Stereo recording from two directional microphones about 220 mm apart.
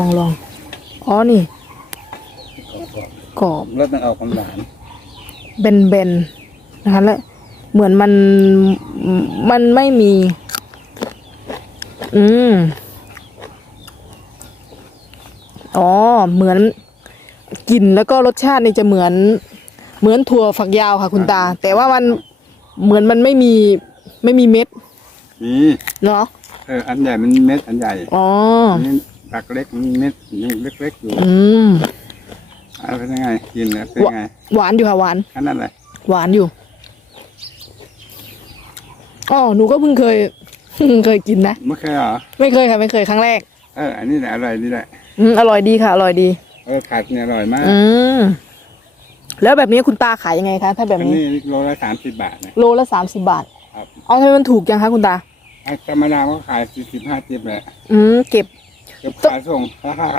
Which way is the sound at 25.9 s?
30° left (ahead or behind).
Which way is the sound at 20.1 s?
25° left (ahead or behind).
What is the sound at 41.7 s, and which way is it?
Speech, 5° left (ahead or behind).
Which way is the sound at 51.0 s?
40° left (ahead or behind).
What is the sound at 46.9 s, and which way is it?
Speech, 40° left (ahead or behind).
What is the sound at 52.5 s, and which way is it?
Speech, 20° left (ahead or behind).